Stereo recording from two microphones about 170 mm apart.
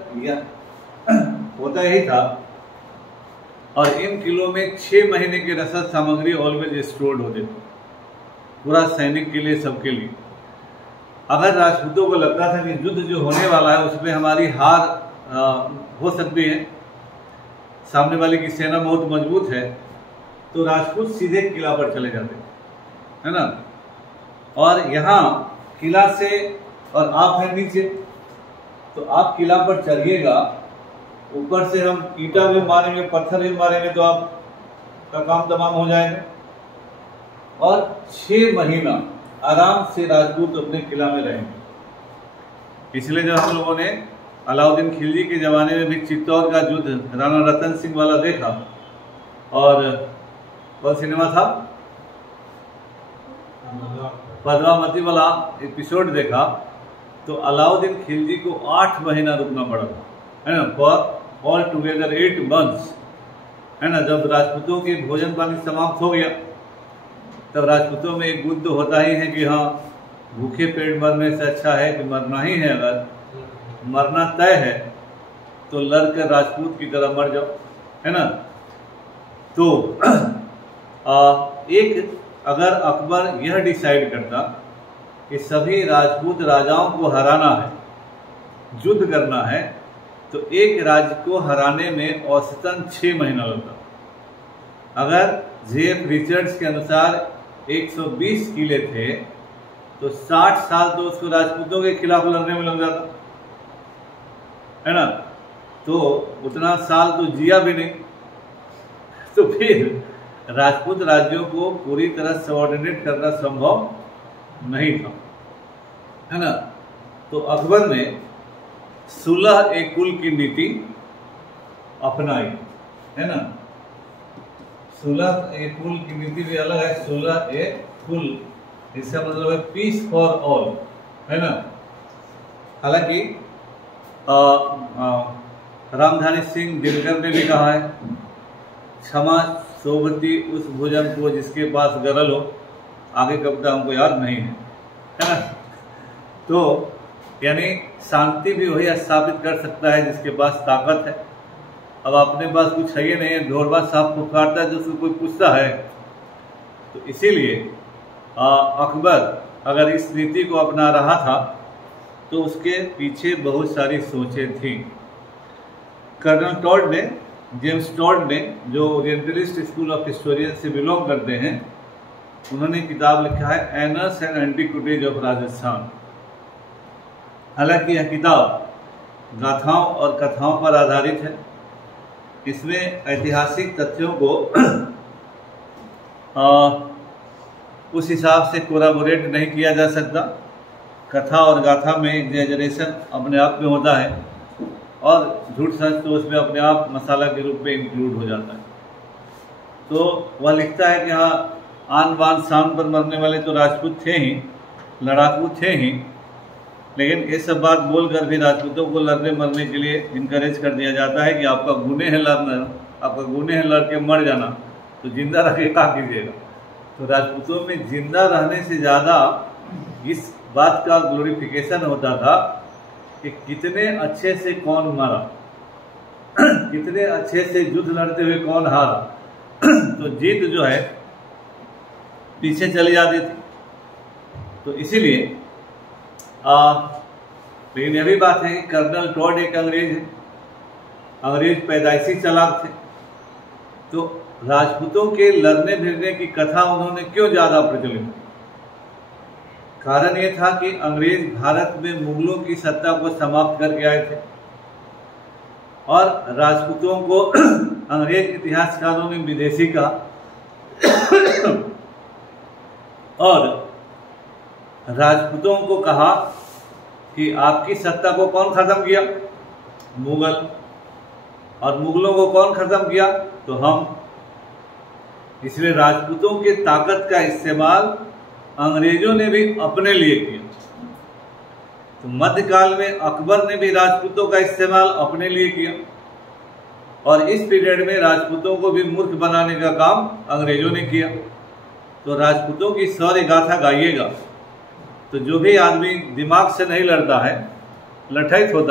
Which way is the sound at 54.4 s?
10° left (ahead or behind).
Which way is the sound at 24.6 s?
5° left (ahead or behind).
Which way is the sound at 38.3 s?
20° right (ahead or behind).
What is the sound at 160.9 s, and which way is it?
A man's voice, 5° left (ahead or behind).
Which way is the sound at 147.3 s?
5° left (ahead or behind).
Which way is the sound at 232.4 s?
Centre (ahead or behind).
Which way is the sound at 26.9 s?
25° right (ahead or behind).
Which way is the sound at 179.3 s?
5° left (ahead or behind).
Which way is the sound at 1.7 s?
20° right (ahead or behind).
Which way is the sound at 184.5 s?
5° left (ahead or behind).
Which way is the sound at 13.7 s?
5° left (ahead or behind).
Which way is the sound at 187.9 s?
Centre (ahead or behind).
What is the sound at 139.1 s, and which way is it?
A man's voice, 10° left (ahead or behind).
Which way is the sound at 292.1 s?
Centre (ahead or behind).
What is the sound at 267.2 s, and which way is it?
A man's voice, 10° left (ahead or behind).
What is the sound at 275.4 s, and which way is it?
A man's voice, 10° left (ahead or behind).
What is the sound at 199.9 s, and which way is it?
A man's voice, 15° left (ahead or behind).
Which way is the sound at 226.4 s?
15° left (ahead or behind).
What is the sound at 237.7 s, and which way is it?
Speech, 10° left (ahead or behind).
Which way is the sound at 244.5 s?
5° left (ahead or behind).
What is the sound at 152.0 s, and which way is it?
A man's voice, 10° left (ahead or behind).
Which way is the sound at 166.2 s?
Centre (ahead or behind).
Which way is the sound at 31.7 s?
35° right (ahead or behind).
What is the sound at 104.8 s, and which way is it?
A man's voice, 10° left (ahead or behind).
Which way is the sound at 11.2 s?
5° left (ahead or behind).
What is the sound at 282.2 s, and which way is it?
A man's voice, centre (ahead or behind).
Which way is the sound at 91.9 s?
10° left (ahead or behind).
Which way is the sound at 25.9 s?
10° right (ahead or behind).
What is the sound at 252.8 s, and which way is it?
A man's voice, 5° left (ahead or behind).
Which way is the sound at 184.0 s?
5° left (ahead or behind).